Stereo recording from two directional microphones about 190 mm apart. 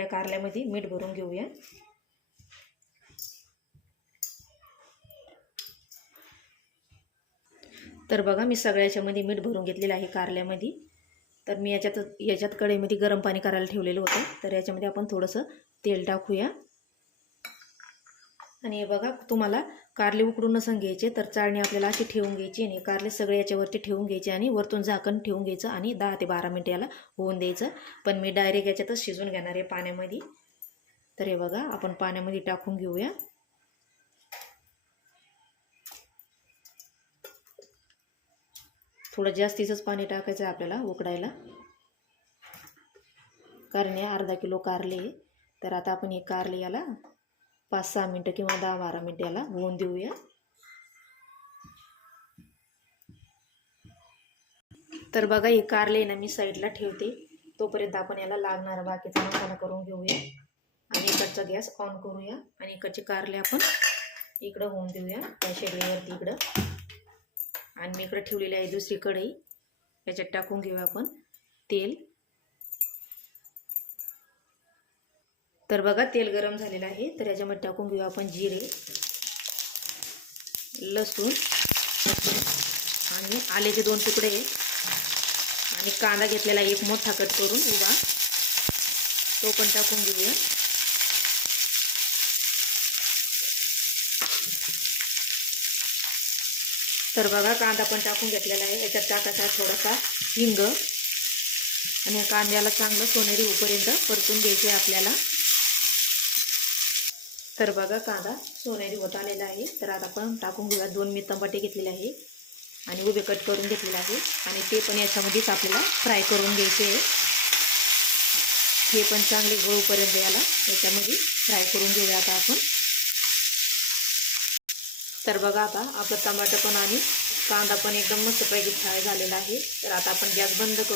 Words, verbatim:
कारल्यामध्ये मीठ भरून घेऊया। तर बघा मी सगळ्याच्यामध्ये मीठ भरून घेतलेलं आहे कारल्यामध्ये। तर मी याच्यात याच्यात कढईमध्ये गरम पाणी करायला ठेवलेलं होतं। तर याच्यामध्ये आपण थोडंसं तेल टाकूया आणि हे बघा तुम्हाला कारले उकडून नसन घ्यायचे तर चाळणी आपल्याला अशी ठेवून घ्यायची आणि कारले सगळे याच्यावरती ठेवून घ्यायचे आणि वरतून झाकण ठेवून घ्यायचं आणि दहा ते बारा मिनिट याला होऊन द्यायचं। पण मी डायरेक्ट याच्यातच शिजून घेणार आहे पाण्यामध्ये। तर हे बघा आपण पाण्यामध्ये टाकून घेऊया। थोडं जास्तीचंच पाणी टाकायचं आहे आपल्याला उकडायला, कारण हे अर्धा किलो कारले आहे। तर आता आपण हे कारले याला पाच सहा मिनटं किंवा दहा बारा मिनटं याला होऊन देऊया। तर बघा हे कारले ना मी साईडला ठेवते, तोपर्यंत आपण याला लागणारा बाकीचा मसाला करून घेऊया आणि इकडचा गॅस ऑन करूया आणि इकडचे कारले आपण इकडं होऊन देऊया त्या शेगडीवरती इकडं। आणि मी इकडे ठेवलेली आहे दुसरी कढई, याच्यात टाकून घेऊया आपण तेल। तर बघा तेल गरम झालेलं आहे, तर याच्यामध्ये टाकून घेऊया आपण जिरे, लसूण आणि आल्याचे दोन तुकडे आणि कांदा घेतलेला एक मोठा कट करून उभा, तो पण टाकून घेऊया। तर बघा कांदा पण टाकून घेतलेला आहे, याच्यात टाकायचा थोडासा हिंग आणि कांद्याला चांगलं सोनेरी होईपर्यंत परतून घ्यायचे आपल्याला। तर बघा कांदा सोनेरी होत आलेला आहे, तर आता आपण टाकून घेऊया दोन मी टमाटे घेतलेले आहे आणि उभे कट करून घेतलेले आहे आणि ते पण याच्यामध्येच आपल्याला फ्राय करून घ्यायचे आहे। हे पण चांगले गळूपर्यंत याला याच्यामध्ये फ्राय करून घेऊया आता आपण। तर बघा आता आपलं टमाटर पण आणि कांदा पण एकदम मस्तपैकी फ्राय झालेला आहे। तर आता आपण गॅस बंद करू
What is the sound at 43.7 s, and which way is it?
Speech, 35° left (ahead or behind).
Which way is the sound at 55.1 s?
55° left (ahead or behind).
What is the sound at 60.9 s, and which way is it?
A woman's voice, 50° left (ahead or behind).